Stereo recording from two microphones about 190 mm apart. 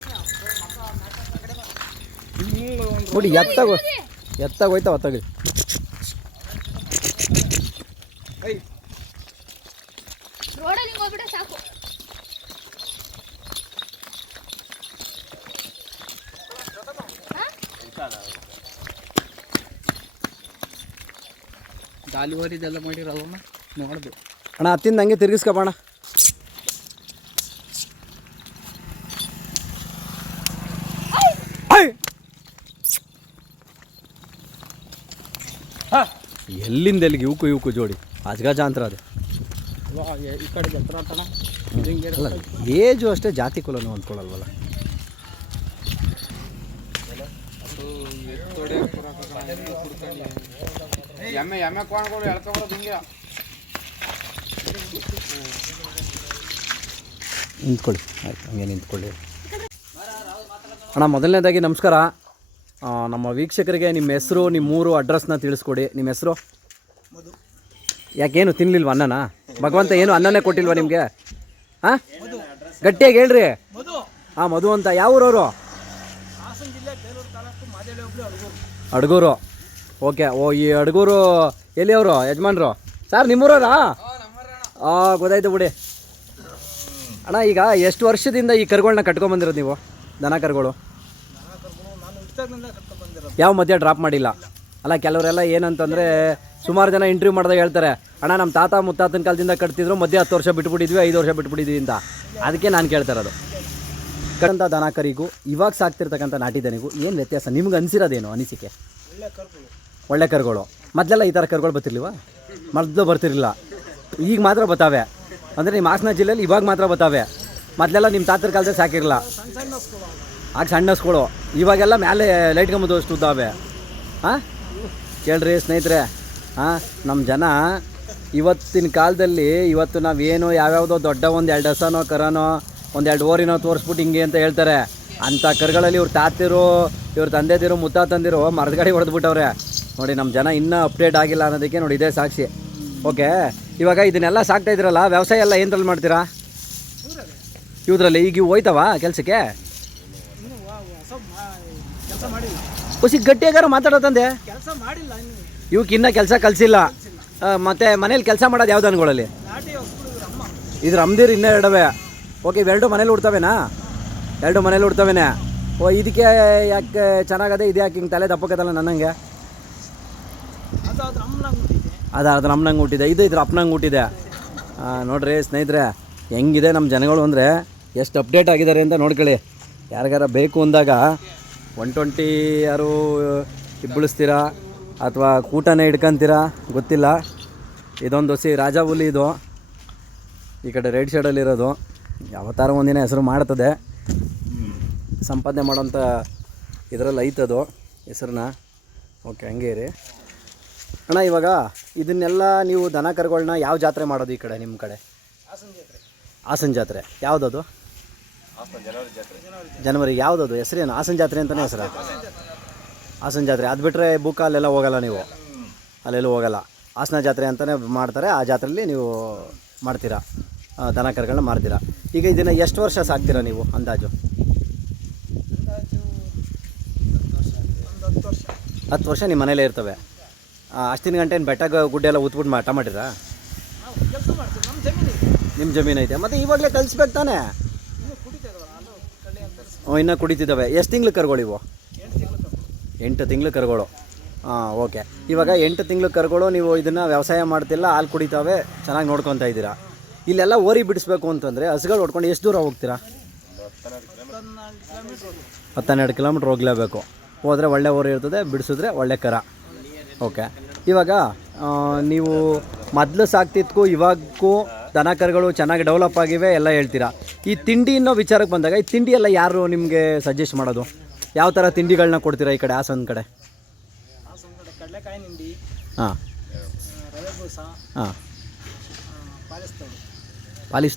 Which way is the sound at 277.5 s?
5° right (ahead or behind).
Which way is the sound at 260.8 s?
10° right (ahead or behind).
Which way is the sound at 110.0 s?
15° right (ahead or behind).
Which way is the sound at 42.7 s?
Centre (ahead or behind).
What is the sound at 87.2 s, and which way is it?
Speech, 10° right (ahead or behind).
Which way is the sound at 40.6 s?
35° right (ahead or behind).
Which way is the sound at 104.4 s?
15° right (ahead or behind).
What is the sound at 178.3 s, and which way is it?
Speech, 30° right (ahead or behind).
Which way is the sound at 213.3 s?
15° right (ahead or behind).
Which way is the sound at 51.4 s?
50° left (ahead or behind).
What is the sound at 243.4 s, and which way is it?
Speech, 15° right (ahead or behind).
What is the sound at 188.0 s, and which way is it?
Speech, 15° right (ahead or behind).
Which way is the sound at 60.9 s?
15° right (ahead or behind).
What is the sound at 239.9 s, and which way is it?
Speech, 15° right (ahead or behind).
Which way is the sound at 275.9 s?
5° right (ahead or behind).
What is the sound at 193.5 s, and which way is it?
Speech, 5° right (ahead or behind).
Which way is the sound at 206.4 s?
10° right (ahead or behind).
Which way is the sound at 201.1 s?
15° right (ahead or behind).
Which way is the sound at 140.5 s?
15° right (ahead or behind).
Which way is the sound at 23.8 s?
70° right (ahead or behind).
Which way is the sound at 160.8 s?
10° right (ahead or behind).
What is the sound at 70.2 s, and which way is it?
A man's voice, 5° right (ahead or behind).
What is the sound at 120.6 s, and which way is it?
Speech, 10° right (ahead or behind).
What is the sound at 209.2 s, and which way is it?
Speech, 15° left (ahead or behind).